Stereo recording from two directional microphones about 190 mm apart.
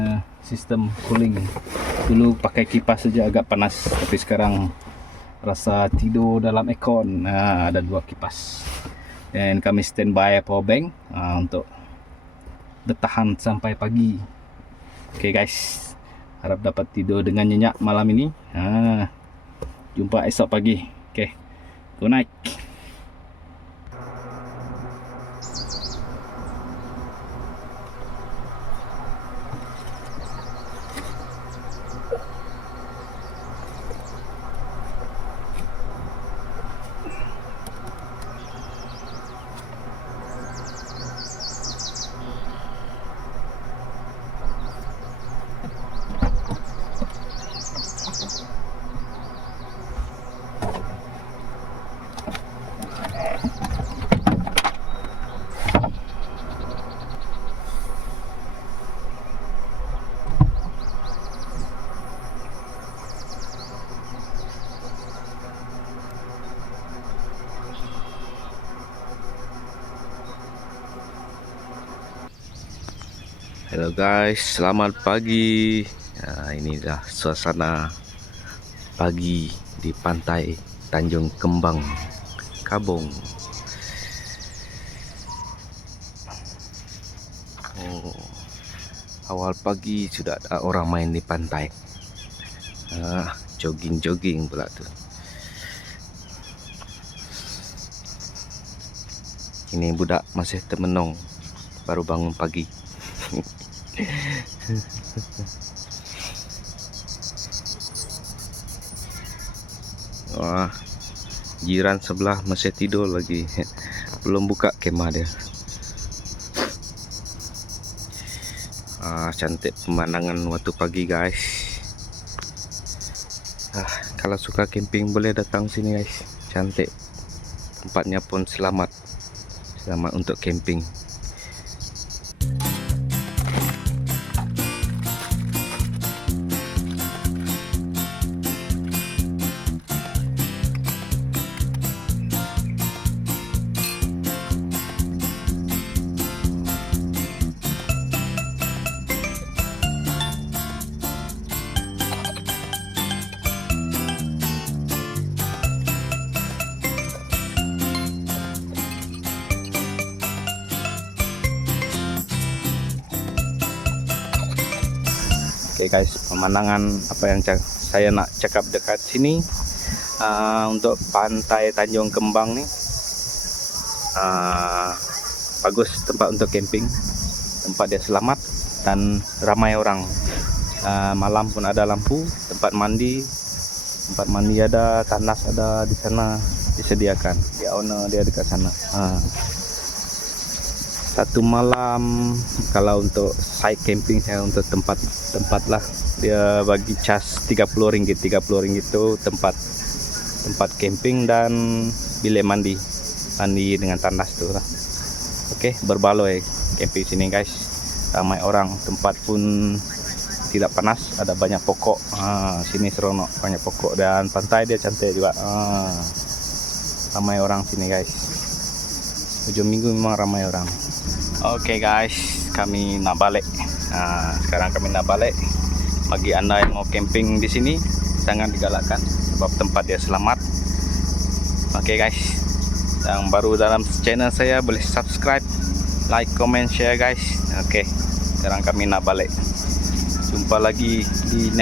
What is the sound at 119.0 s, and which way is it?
Speech, 10° left (ahead or behind).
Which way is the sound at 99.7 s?
10° left (ahead or behind).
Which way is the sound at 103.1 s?
Centre (ahead or behind).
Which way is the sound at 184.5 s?
15° right (ahead or behind).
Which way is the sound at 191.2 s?
10° right (ahead or behind).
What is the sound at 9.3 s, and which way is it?
Speech, 15° left (ahead or behind).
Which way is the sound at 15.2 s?
15° left (ahead or behind).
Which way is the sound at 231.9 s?
5° left (ahead or behind).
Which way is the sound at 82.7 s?
5° left (ahead or behind).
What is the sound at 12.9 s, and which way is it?
Speech, 15° left (ahead or behind).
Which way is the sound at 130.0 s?
Centre (ahead or behind).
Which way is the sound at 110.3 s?
Centre (ahead or behind).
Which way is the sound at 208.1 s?
5° right (ahead or behind).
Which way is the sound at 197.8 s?
Centre (ahead or behind).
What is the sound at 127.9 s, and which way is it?
Speech, 15° left (ahead or behind).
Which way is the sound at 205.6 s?
5° right (ahead or behind).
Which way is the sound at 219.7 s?
5° right (ahead or behind).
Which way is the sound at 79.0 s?
Centre (ahead or behind).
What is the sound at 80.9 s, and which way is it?
Speech, 15° left (ahead or behind).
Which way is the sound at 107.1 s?
50° right (ahead or behind).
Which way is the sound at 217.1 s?
10° right (ahead or behind).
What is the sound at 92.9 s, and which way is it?
Rub, centre (ahead or behind).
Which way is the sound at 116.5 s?
15° right (ahead or behind).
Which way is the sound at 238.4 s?
Centre (ahead or behind).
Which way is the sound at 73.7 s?
5° left (ahead or behind).